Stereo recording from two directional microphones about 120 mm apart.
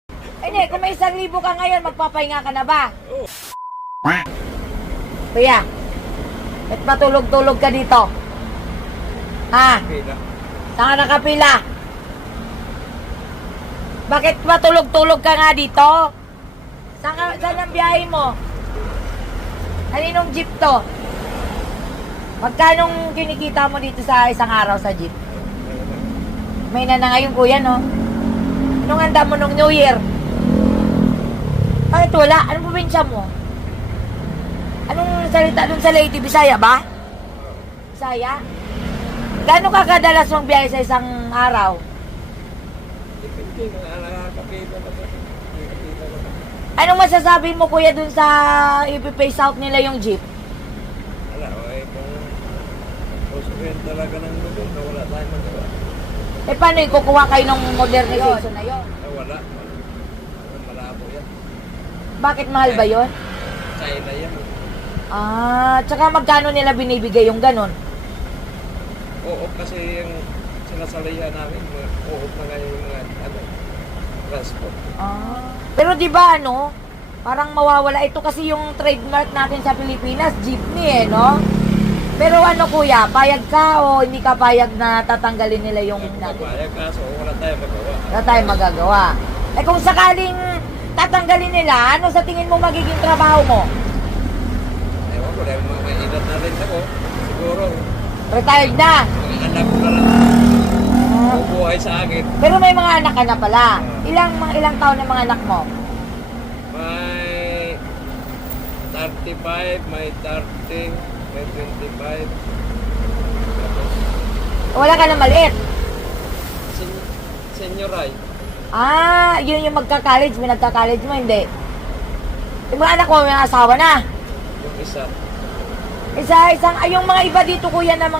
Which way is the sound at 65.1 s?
5° right (ahead or behind).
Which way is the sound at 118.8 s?
5° right (ahead or behind).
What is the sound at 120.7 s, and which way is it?
A man's voice, 5° right (ahead or behind).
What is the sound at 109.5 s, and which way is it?
A man's voice, centre (ahead or behind).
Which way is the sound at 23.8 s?
5° right (ahead or behind).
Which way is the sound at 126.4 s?
15° right (ahead or behind).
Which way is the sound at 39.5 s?
10° right (ahead or behind).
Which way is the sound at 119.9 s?
15° right (ahead or behind).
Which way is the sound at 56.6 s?
5° right (ahead or behind).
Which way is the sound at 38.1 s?
Centre (ahead or behind).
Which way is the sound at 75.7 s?
10° right (ahead or behind).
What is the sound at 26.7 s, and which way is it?
A woman's voice, 5° right (ahead or behind).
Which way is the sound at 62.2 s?
Centre (ahead or behind).